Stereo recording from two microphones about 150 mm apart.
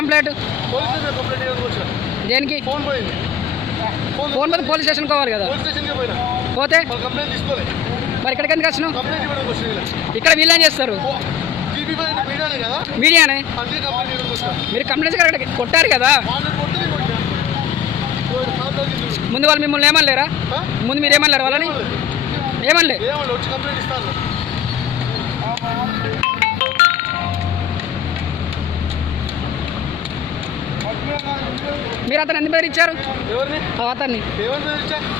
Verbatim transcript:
Complaint దేనికి? Phone పోయింది. Phone పోతే పోలీస్ స్టేషన్ పోవాలి కదా. పోతే మరి ఇక్కడికి ఎందుకు వచ్చినావు? ఇక్కడ వీళ్ళేం చేస్తారు? మీడియానే. మీరు కంప్లైంట్స్ కరెక్ట్ కొట్టారు కదా. ముందు వాళ్ళు మిమ్మల్ని ఏమనలేరా? ముందు మీరు ఏమనలేరు వాళ్ళని? ఏమనలే. మీరు అతను ఎందుకు బెదిరించారు? అతన్ని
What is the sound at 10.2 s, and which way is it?
Speech, 10° right (ahead or behind).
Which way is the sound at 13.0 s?
15° right (ahead or behind).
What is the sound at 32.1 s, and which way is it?
A man's voice, 25° right (ahead or behind).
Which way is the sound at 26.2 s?
55° left (ahead or behind).